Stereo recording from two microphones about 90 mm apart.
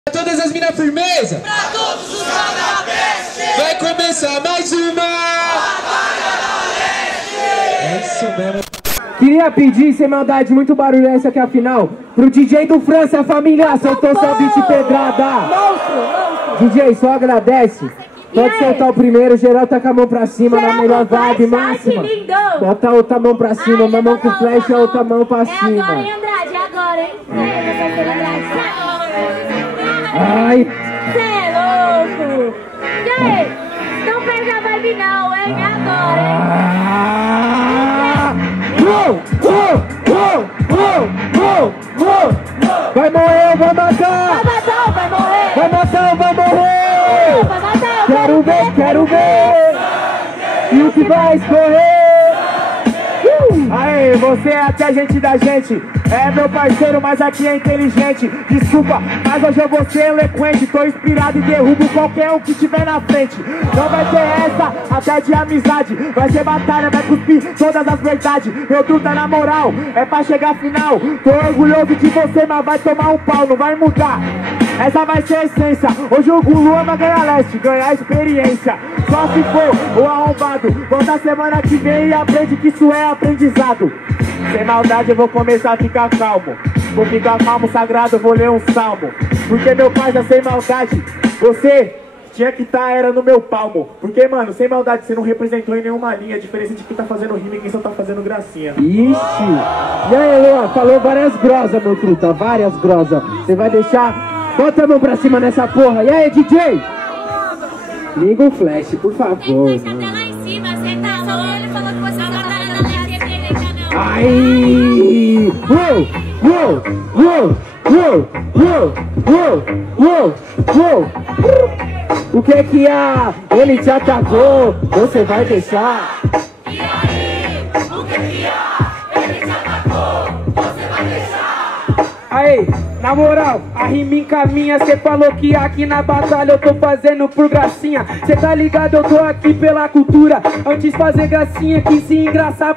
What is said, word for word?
Pra todas as minas firmeza, pra todos os canabestes, vai começar mais uma Batalha da Leste. É isso mesmo. Queria pedir, sem maldade, muito barulho, essa aqui é a final, pro D J do França, família, soltou só beat pedrada. Monstro, monstro. D J, só agradece. Pode soltar o primeiro, geral tá com a mão pra cima, geral na melhor vibe máxima. Bota a outra mão pra cima, uma mão com flash e a outra mão pra cima. É agora, hein, Andrade, é agora, hein? É, meu parceiro Andrade. Ai! Cê é louco! E aí? Não perde a vibe não, hein? É agora, hein? Uou! Uou! Uou! Uou! Uou! Vai morrer, vai matar! Vai matar, vai morrer! Vai matar, vai morrer! Vai matar, quero ver, quero ver! E o que vai escorrer? Aê, você é até gente da gente. É meu parceiro, mas aqui é inteligente. Desculpa, mas hoje eu vou ser eloquente. Tô inspirado e derrubo qualquer um que tiver na frente. Não vai ter essa, até de amizade. Vai ser batalha, vai cuspir todas as verdades. Meu truta tá na moral, é pra chegar final. Tô orgulhoso de você, mas vai tomar um pau, não vai mudar. Essa vai ser a essência. Hoje o Gulu vai ganhar leste, ganhar experiência. Só se for o arrombado. Volta semana que vem e aprende que isso é aprendizado. Sem maldade eu vou começar a ficar calmo. Vou ficar calmo, sagrado, eu vou ler um salmo. Porque meu pai já sem maldade. Você tinha que estar, era no meu palmo. Porque, mano, sem maldade, você não representou em nenhuma linha. A diferença de quem tá fazendo rima e quem só tá fazendo gracinha. Ixi! E aí, Luan, falou várias grosas, meu truta. Várias grosas. Você vai deixar... Bota a mão pra cima nessa porra. E aí, D J? Liga o flash, por favor. Ai! Uou! Uou! Uou! Uou! Uou! Uou! Uou! Uou! O que que há? Ele te atacou, você vai deixar? E aí? O que que há? Ele te atacou, você vai deixar? Aí! Na moral, a rima encaminha. Cê falou que aqui na batalha eu tô fazendo por gracinha. Cê tá ligado, eu tô aqui pela cultura. Antes fazer gracinha que se engraçar.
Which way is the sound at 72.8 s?
30° right (ahead or behind).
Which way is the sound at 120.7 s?
35° right (ahead or behind).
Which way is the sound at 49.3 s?
10° right (ahead or behind).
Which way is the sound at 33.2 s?
15° right (ahead or behind).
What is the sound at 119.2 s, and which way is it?
Music, 20° right (ahead or behind).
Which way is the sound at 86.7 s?
45° right (ahead or behind).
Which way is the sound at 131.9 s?
20° right (ahead or behind).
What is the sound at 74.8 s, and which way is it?
Music, 10° right (ahead or behind).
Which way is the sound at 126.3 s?
15° right (ahead or behind).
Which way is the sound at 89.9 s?
45° right (ahead or behind).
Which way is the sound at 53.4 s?
20° right (ahead or behind).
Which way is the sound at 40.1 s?
10° right (ahead or behind).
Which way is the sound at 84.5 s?
20° right (ahead or behind).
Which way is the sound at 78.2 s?
15° right (ahead or behind).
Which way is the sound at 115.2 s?
20° right (ahead or behind).